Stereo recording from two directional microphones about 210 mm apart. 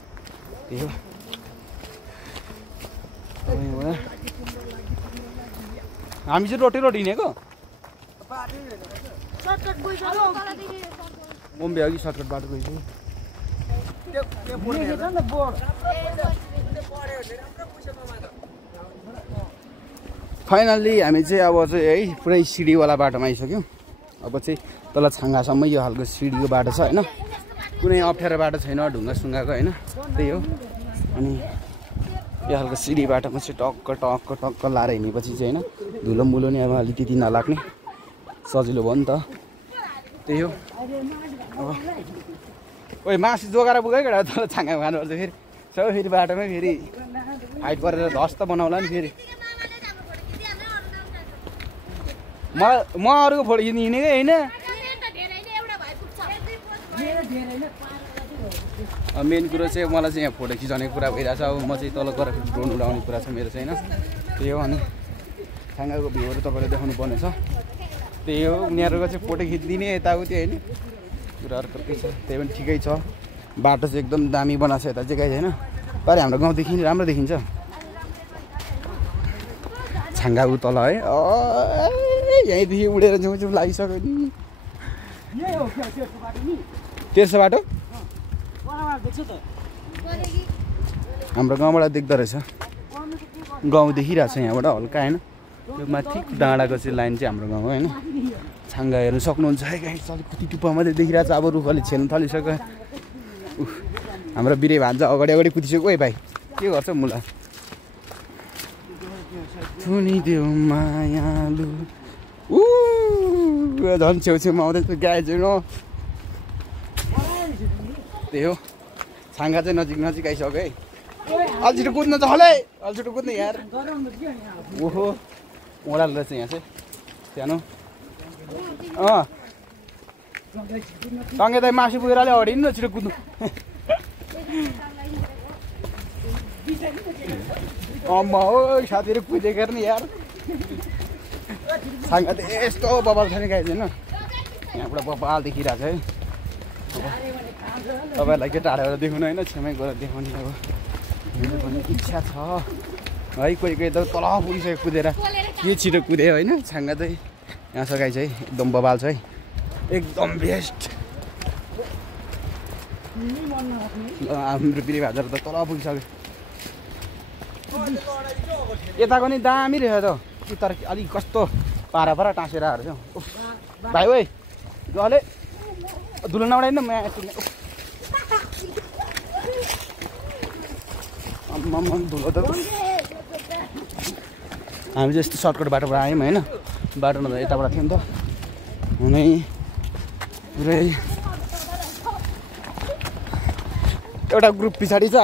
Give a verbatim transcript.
Gila. हामी चाहिँ रोटी रोटी हिँडेको ओम भ्यायो कि सर्टकट बाटो गइसक्यो फाइनल्ली हामी चाहिँ अब चाहिँ है पुरै सिडीवाला बाटोमा आइसक्यौँ अब चाहिँ तल छाङ्गासम्म यो खालको सिडीको बाटो छ होइन कुनै अप्ठ्यारो बाटो छैन ढुङ्गा सुङ्गाको होइन त्यही हो अनि यो खालको सिडी बाटोमा चाहिँ टक्क टक्क टक्क लाएर हिँडेपछि चाहिँ होइन धुलो मुलो नि अब अलिकति नलाग्ने सजिलो भयो नि त त्यही हो अब ओइ मासु जोगाएर पुग्यो केटा तल छाङ्गा खानुपर्छ फेरि सबै फेरि बाटोमै फेरि हाइट गरेर धस त बनाउला नि फेरि म म अरूको फोटो हिँडेकै होइन मेन कुरो चाहिँ मलाई चाहिँ यहाँ फोटो खिचाउने कुरा भइरहेछ अब म चाहिँ तल गएर ड्रोन उडाउने कुरा छ मेरो चाहिँ होइन त्यही हो अनि छाङ्गाको भ्यूहरू तपाईँले देखाउनु पर्ने छ त्यही हो उनीहरूको चाहिँ फोटो खिचिदिने यताउति होइन कुराहरू कति छ त्यही पनि ठिकै छ बाटो चाहिँ एकदम दामी बनाएको छ यता चाहिँ गाई होइन पारि हाम्रो गाउँदेखि राम्रो देखिन्छ छाङ्गाको तल है यहीँदेखि उडेर जाउँ चाहिँ लागिसक्यो नि तेर्सो बाटो हाम्रो गाउँबाट देख्दो रहेछ गाउँ देखिरहेको छ यहाँबाट हल्का होइन त्यो माथि डाँडाको चाहिँ लाइन चाहिँ हाम्रो गाउँ होइन छाङ्गा हेर्नु सक्नुहुन्छ है गाई अलिक कति टुप्पा मात्रै देखिरहेको छ अब रुखले छेल्नु थालिसक्यो हाम्रो बिरे भान्जा अगाडि अगाडि कुदिसक्यो ओइ भाइ के गर्छ मुला सुनिदेऊ मायालु ऊ झन् छेउछेउमा आउँदैछ गाई चाहिँ त्यही हो छाङ्गा चाहिँ नजिक नजिक आइसक्यो है अलि छिटो कुद्न छ हलै अलि छिटो कुद्नु यार ओहो ओह्रालो रहेछ यहाँ चाहिँ सानो अँ टङ्गे दाइ मासु पुगेर अलिक अगाडि न छिटो कुद्नु अम्मा हो साथीहरू कुदेको नि यार छाङ्गा त यस्तो बबाल छ नि गाई छैन यहाँबाट बबाल देखिरहेको छ है तपाईँहरूलाई के टाढाबाट देखाउनु होइन छेउमै गएर देखाउने अब मेरो पनि इच्छा छ है कोही कोही त तल पुगिसक्यो कुदेर के छिटो कुद्यो होइन छाङ्गा चाहिँ यहाँ छ गाई चाहिँ एकदम बबाल छ है एकदम बेस्ट हाम्रो बिरे भाजर त तल पुगिसक्यो यताको नि दामी रहेछ त तर अलिक कस्तो पारा पारा टाँसेर आएर चाहिँ भाइ ओइ गले धुलो नउडाइन म धुलो त हामी चाहिँ यस्तो सर्टकट बाटोबाट आयौँ होइन बाटो नभए यताबाट थियौँ नि त अनि पुरै एउटा ग्रुप पछाडि छ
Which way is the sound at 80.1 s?
Centre (ahead or behind).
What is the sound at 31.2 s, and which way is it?
Speech, 10° right (ahead or behind).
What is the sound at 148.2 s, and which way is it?
Speech, 5° left (ahead or behind).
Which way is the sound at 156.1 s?
50° right (ahead or behind).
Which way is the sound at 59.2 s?
Centre (ahead or behind).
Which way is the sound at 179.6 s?
35° right (ahead or behind).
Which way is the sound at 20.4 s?
5° left (ahead or behind).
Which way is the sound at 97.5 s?
25° left (ahead or behind).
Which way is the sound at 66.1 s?
50° right (ahead or behind).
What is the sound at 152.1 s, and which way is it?
Speech, 5° left (ahead or behind).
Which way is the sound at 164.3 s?
Centre (ahead or behind).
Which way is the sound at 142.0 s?
10° left (ahead or behind).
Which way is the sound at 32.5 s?
5° right (ahead or behind).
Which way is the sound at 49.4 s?
50° right (ahead or behind).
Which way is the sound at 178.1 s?
45° right (ahead or behind).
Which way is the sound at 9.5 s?
45° right (ahead or behind).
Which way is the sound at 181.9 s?
10° left (ahead or behind).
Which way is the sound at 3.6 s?
Centre (ahead or behind).